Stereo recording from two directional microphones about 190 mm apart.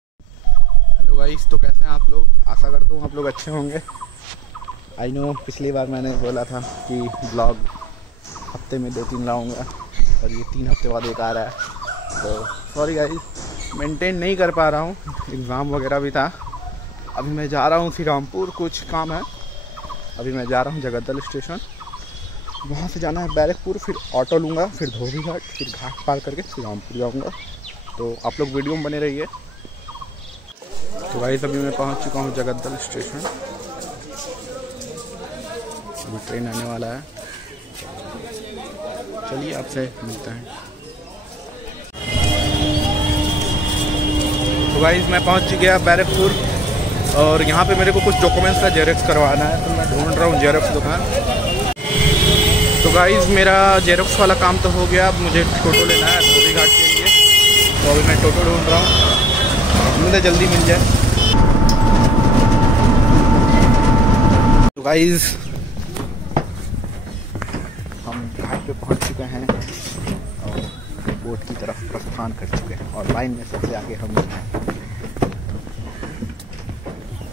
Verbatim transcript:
Hello guys, तो कैसे हैं आप लोग? आशा करता हूँ आप लोग अच्छे होंगे। आई नो पिछली बार मैंने बोला था कि ब्लॉग हफ्ते में दो तीन लाऊंगा और ये तीन हफ्ते बाद एक आ रहा है, तो सॉरी गाइस, मेंटेन नहीं कर पा रहा हूँ। एग्ज़ाम वगैरह भी था। अभी मैं जा रहा हूँ श्री रामपुर, कुछ काम है। अभी मैं जा रहा हूँ जगद्दल स्टेशन, वहाँ से जाना है बैरकपुर, फिर ऑटो लूँगा, फिर धोबी घाट, फिर घाट पार करके श्री रामपुर जाऊँगा। तो आप लोग वीडियो में बने रहिए। तो गाइस अभी मैं पहुँच चुका हूँ जगद्दल स्टेशन। अभी ट्रेन आने वाला है, चलिए आपसे मिलते हैं। तो गाइस मैं पहुँच गया बैरकपुर और यहाँ पे मेरे को कुछ डॉक्यूमेंट्स का जेरॉक्स करवाना है, तो मैं ढूंढ रहा हूँ जेरॉक्स दुकान। तो गाइस मेरा जेरॉक्स वाला काम तो हो गया। अब मुझे टोटो लेना है धोबी घाट के लिए, तो अभी मैं टोटो ढूंढ रहा हूँ, मुझे जल्दी मिल जाए। तो गाइस हम घाट पे पहुँच चुके हैं और बोट की तरफ प्रस्थान कर चुके हैं और लाइन में सबसे आगे हम हैं।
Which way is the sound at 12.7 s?
15° left (ahead or behind).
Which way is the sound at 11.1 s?
15° left (ahead or behind).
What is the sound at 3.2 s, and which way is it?
Speech, 15° left (ahead or behind).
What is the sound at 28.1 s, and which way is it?
Speech, 5° left (ahead or behind).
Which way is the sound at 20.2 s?
15° left (ahead or behind).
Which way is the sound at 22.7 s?
20° left (ahead or behind).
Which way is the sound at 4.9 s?
30° left (ahead or behind).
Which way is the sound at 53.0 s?
5° left (ahead or behind).